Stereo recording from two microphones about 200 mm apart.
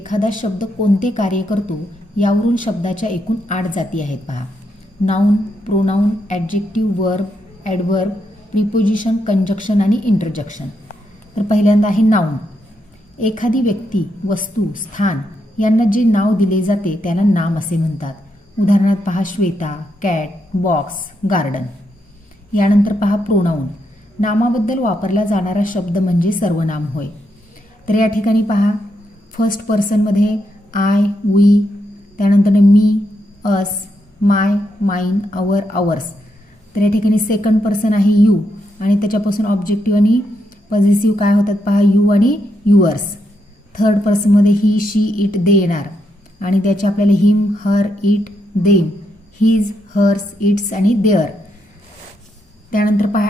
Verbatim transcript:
एखादा शब्द कोणते कार्य करतो यावरून शब्दाच्या एकूण आठ जाती आहेत पहा. Noun, pronoun, adjective, verb, adverb, preposition, conjunction आणि इंटरजेक्शन. तर पहिल्यांदा आहे नाउन. एखादी व्यक्ती, वस्तू, स्थान यांना जे नाव दिले जाते त्याला नाम असे म्हणतात. उदाहरणार्थ पहा श्वेता, कॅट, बॉक्स, गार्डन. यानंतर पहा प्रोनाउन. नामाबद्दल वापरला जाणारा शब्द म्हणजे सर्वनाम होय. तर या ठिकाणी पहा फर्स्ट पर्सनमध्ये आय, वी, त्यानंतर मी, अस, माय, माइन, आवर, आवर्स. तर या ठिकाणी सेकंड पर्सन आहे यू आणि त्याच्यापासून ऑब्जेक्टिव्ह आणि पॉझेसिव्ह काय होतात पहा यू आणि yours. Third पर्सनमध्ये he, she, it, दे येणार आणि त्याचे आपल्याला हिम, हर, it, them, his, hers, it's आणि देअर. त्यानंतर पहा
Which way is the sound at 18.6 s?
40° left (ahead or behind).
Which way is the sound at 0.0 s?
40° left (ahead or behind).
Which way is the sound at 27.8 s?
40° left (ahead or behind).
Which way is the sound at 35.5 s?
40° left (ahead or behind).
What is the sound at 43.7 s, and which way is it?
A woman's voice, 40° left (ahead or behind).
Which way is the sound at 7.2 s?
35° left (ahead or behind).